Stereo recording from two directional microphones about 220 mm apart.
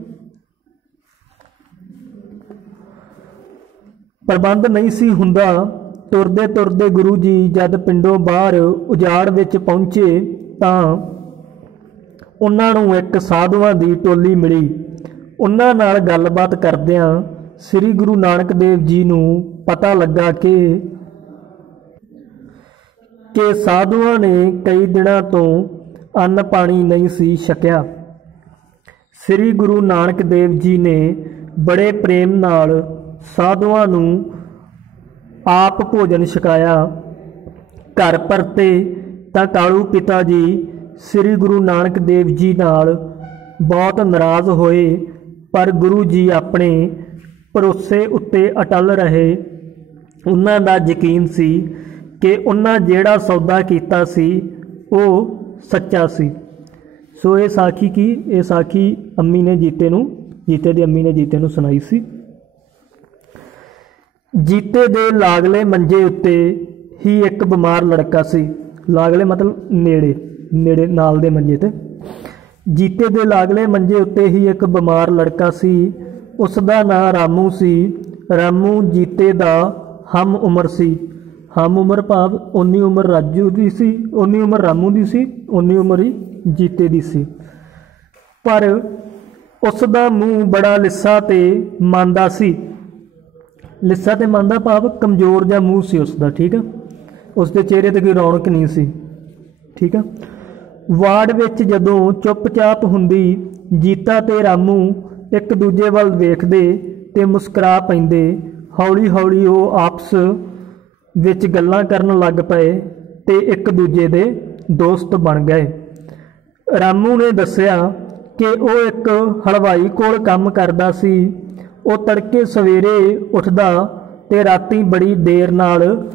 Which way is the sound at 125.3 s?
Centre (ahead or behind).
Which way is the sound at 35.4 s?
10° right (ahead or behind).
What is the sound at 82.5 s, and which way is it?
A man's voice, 5° left (ahead or behind).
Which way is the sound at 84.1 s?
5° right (ahead or behind).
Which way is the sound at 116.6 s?
10° right (ahead or behind).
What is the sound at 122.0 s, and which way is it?
A man's voice, 10° right (ahead or behind).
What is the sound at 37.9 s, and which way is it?
A man's voice, 10° right (ahead or behind).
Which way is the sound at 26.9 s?
20° right (ahead or behind).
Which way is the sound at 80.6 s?
15° right (ahead or behind).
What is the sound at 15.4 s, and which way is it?
A man's voice, 5° right (ahead or behind).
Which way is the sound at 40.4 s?
15° right (ahead or behind).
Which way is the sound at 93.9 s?
Centre (ahead or behind).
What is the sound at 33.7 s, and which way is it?
Mantra, centre (ahead or behind).